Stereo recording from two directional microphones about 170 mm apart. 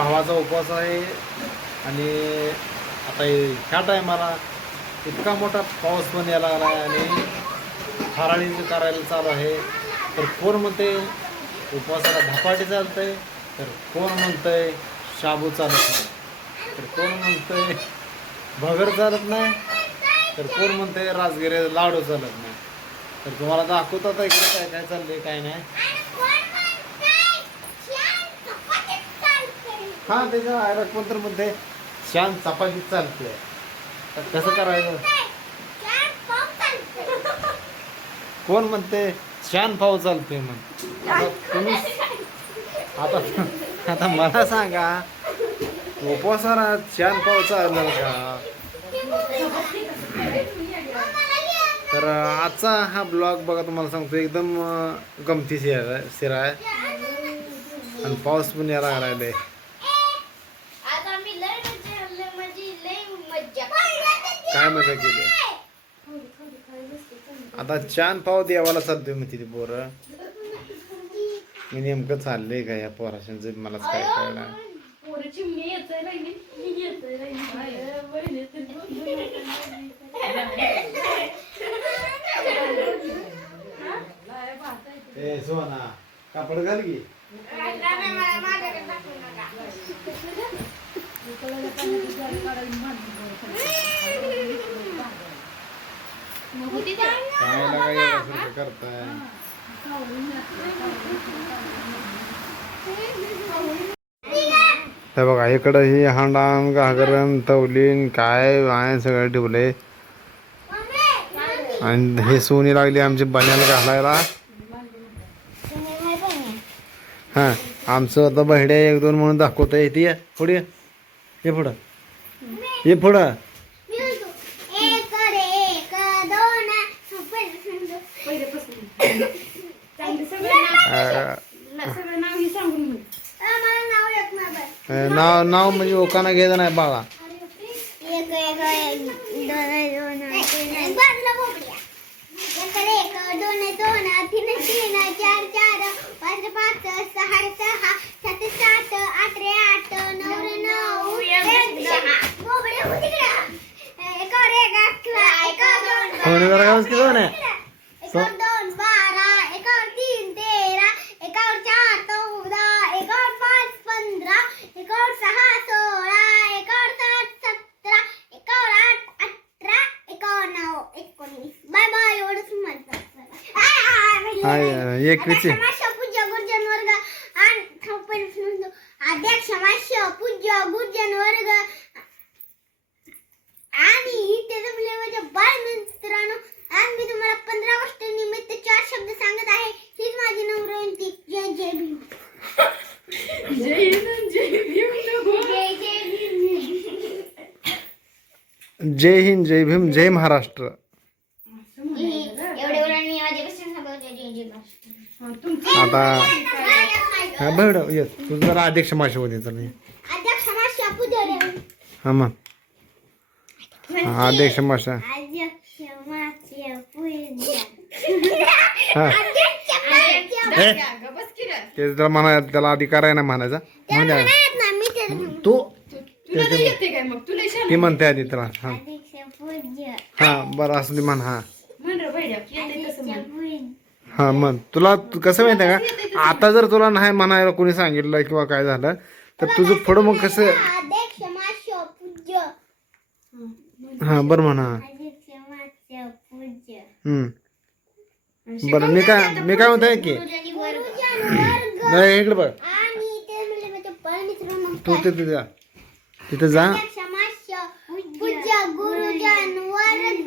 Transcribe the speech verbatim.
भावाचा उपवास आहे आणि आता ह्या टायमाला इतका मोठा पाऊस पण यायला लागला आहे आणि फराळीचं करायला चालू आहे. तर कोण म्हणते उपवासाला धपाटे चालतं आहे, तर कोण म्हणतं आहे शाबू चालत नाही, तर कोण म्हणतं आहे भगर चालत नाही, तर कोण म्हणतं आहे राजगिरे लाडू चालत नाही. तर तुम्हाला दाखवतो आता इकडे काय काय चाललंय काय नाही. हां त्याच्या आयरक पण तर म्हणते शान चपाती चालते. तर कसं करायचं, कोण म्हणते शान पाव चालते म्हण. आता तुम्ही आता आता मला सांगा उपवासाला शान पाव चाललं का. तर आजचा हा ब्लॉग बघा तुम्हाला सांगतो एकदम गमतीशीर आहे शिर आहे आणि पाऊस पण यायला लागलाय. काय मजा केली. आता छान पाव देवाला चालतोय मग तिथे पोरं. मी नेमकं चाललंय का या पोराशांचं मलाच काय कळणार. ए सोना कापड घाल की. करताय हे बघा इकडं ही हांडान घागरण तवलीन काय आहे सगळं ठेवलंय आणि हे सोनी लागली आमची बन्याला घालायला. हा आमचं आता बहिड्या एक दोन म्हणून दाखवता येते. ये पुढे ये पुढं ये पुढं. नाव नाव म्हणजे ओकाना घ्यायचं नाही बाळा. एकवीस पूज्य गुरुजन वर्ग अध्यक्ष माश्य पूज्य गुरुजन वर्ग आणि त्याच्या बाळमित्रांनो आज मी तुम्हाला पंधरा ऑगस्ट निमित्त चार शब्द सांगत आहे. हीच माझी नम्र विनंती. जय जय भीम. जय हिंद जय भीम. जय जय भीम. जय हिंद जय भीम. जय महाराष्ट्र. आता बरं येस तुझं जरा अध्यक्ष माशा होते चालेल. हा मग अध्यक्ष माशा ते जरा म्हणा त्याला अधिकार आहे ना म्हणायचा. तू ती म्हणते आधी त्याला. हा हा बरं असं ती म्हण. हा हा मग तुला कसं माहिती आहे का आता जर तुला नाही म्हणायला कोणी सांगितलं किंवा काय झालं तर तुझं पुढं मग कसं. हा बरं म्हणा. हम्म बरं मी काय मी काय म्हणताय की नाही इकडे बघ तू तिथे जा तिथे जा.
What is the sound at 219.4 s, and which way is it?
Giggle, 45° right (ahead or behind).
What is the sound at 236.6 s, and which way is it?
A man's voice, 10° left (ahead or behind).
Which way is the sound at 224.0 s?
Centre (ahead or behind).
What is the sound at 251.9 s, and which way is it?
Speech, centre (ahead or behind).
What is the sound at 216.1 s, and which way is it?
Child singing, 10° left (ahead or behind).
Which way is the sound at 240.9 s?
50° right (ahead or behind).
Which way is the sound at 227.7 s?
10° left (ahead or behind).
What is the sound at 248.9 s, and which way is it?
A man's voice, 10° left (ahead or behind).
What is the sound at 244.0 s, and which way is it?
Speech, 5° left (ahead or behind).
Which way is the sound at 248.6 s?
Centre (ahead or behind).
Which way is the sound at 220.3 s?
50° right (ahead or behind).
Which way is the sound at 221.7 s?
10° left (ahead or behind).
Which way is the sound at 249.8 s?
10° right (ahead or behind).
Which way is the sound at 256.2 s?
5° right (ahead or behind).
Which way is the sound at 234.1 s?
5° left (ahead or behind).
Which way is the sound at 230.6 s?
15° left (ahead or behind).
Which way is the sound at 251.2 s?
10° left (ahead or behind).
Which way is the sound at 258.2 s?
10° left (ahead or behind).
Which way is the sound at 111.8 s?
5° right (ahead or behind).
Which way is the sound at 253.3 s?
45° right (ahead or behind).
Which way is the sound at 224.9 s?
35° right (ahead or behind).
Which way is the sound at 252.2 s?
15° right (ahead or behind).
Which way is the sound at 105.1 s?
5° left (ahead or behind).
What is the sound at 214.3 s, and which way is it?
A child's voice, 15° left (ahead or behind).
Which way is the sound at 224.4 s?
50° right (ahead or behind).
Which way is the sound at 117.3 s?
Centre (ahead or behind).